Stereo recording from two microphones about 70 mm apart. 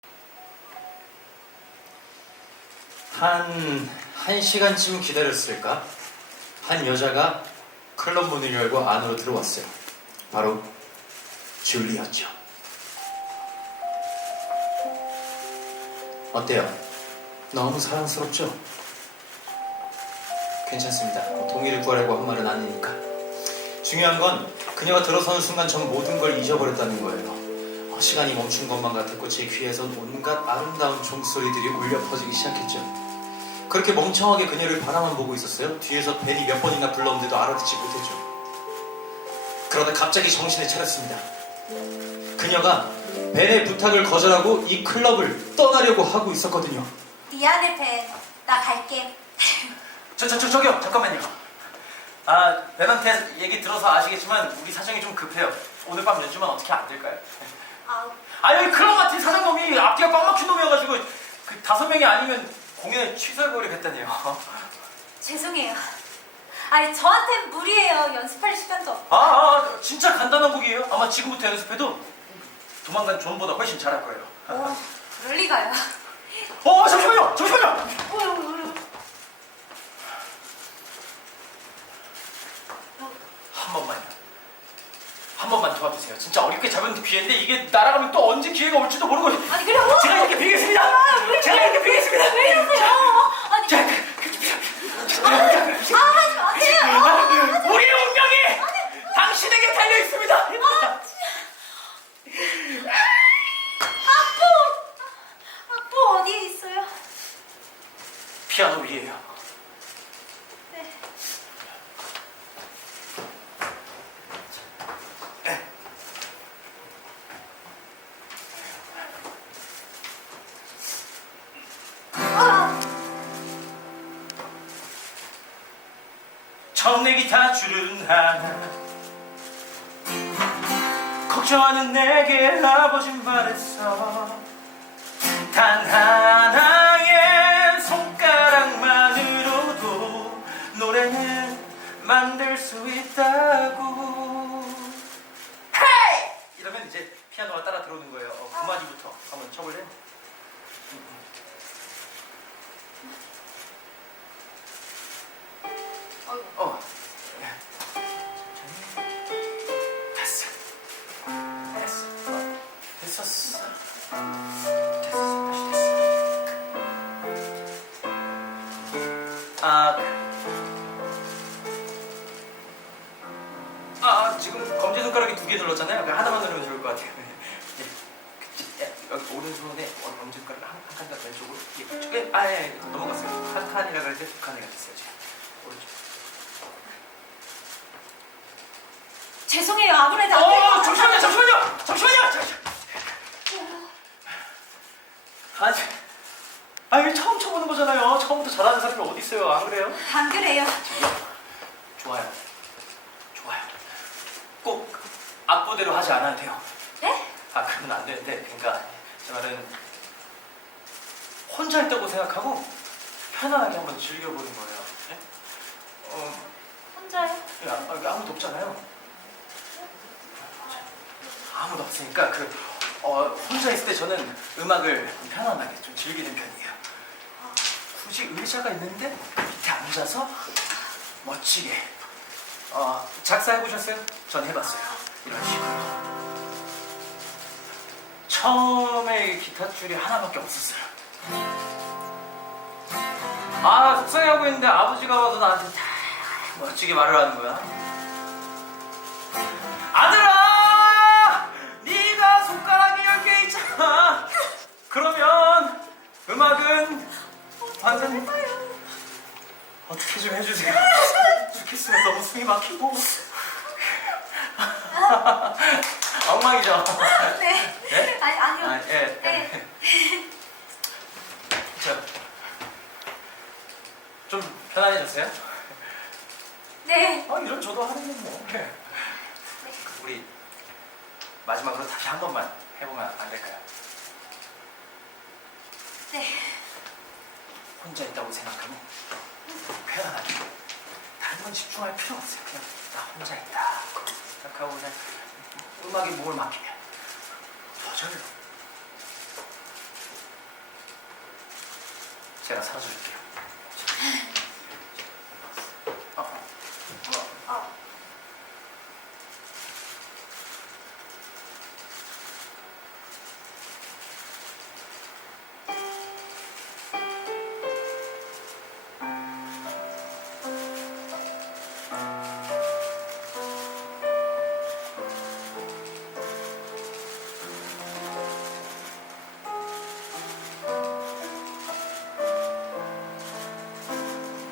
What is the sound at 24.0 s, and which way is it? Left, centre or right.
Speech, left.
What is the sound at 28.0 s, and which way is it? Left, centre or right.
Speech, left.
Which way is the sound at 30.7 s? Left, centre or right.
Left.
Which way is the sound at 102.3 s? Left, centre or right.
Left.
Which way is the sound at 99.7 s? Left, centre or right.
Left.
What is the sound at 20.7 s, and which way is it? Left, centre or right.
Speech, left.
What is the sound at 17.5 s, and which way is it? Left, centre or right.
Speech, left.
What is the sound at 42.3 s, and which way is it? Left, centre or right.
Speech, left.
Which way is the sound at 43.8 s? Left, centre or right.
Left.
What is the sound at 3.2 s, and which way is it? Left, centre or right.
Speech, left.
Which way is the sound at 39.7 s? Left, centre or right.
Left.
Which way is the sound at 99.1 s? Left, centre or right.
Left.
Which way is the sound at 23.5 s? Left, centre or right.
Left.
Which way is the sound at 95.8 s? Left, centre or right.
Left.